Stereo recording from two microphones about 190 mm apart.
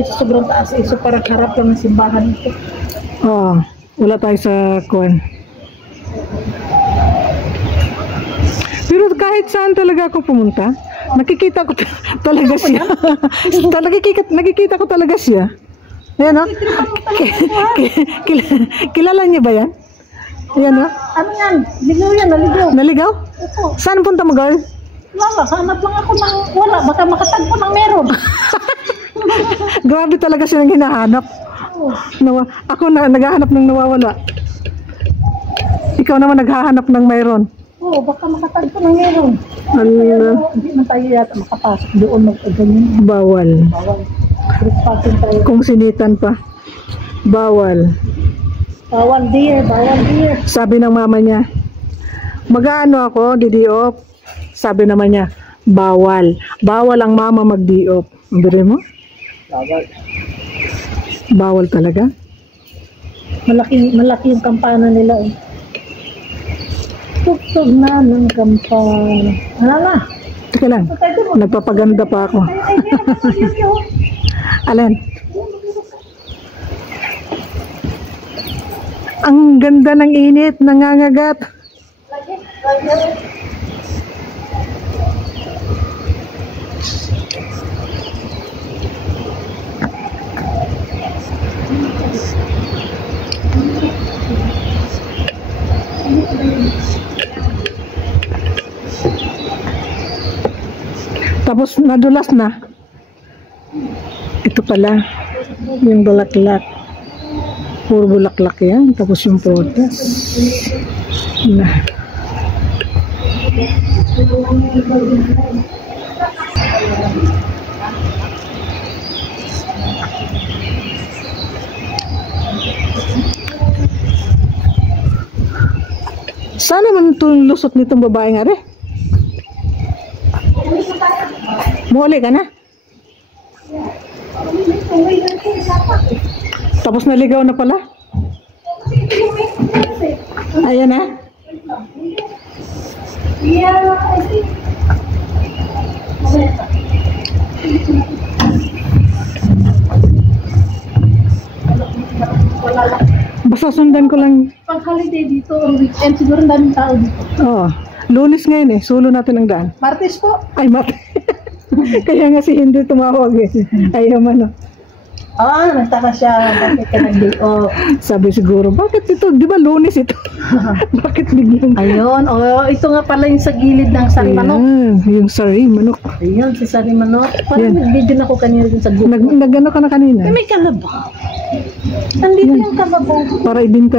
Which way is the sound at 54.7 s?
5° left (ahead or behind).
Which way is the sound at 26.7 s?
15° right (ahead or behind).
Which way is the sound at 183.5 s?
25° left (ahead or behind).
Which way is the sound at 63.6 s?
45° right (ahead or behind).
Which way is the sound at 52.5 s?
20° left (ahead or behind).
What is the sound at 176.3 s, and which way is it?
A woman's voice, 65° right (ahead or behind).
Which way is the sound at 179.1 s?
25° left (ahead or behind).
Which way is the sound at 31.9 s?
30° left (ahead or behind).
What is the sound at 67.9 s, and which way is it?
Speech, 50° right (ahead or behind).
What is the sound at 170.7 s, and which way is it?
Speech, 35° left (ahead or behind).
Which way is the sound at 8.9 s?
40° left (ahead or behind).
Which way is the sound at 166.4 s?
20° left (ahead or behind).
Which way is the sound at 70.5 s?
20° left (ahead or behind).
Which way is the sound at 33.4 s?
30° left (ahead or behind).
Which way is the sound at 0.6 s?
40° left (ahead or behind).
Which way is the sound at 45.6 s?
20° left (ahead or behind).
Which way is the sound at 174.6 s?
20° left (ahead or behind).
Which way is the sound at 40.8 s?
35° right (ahead or behind).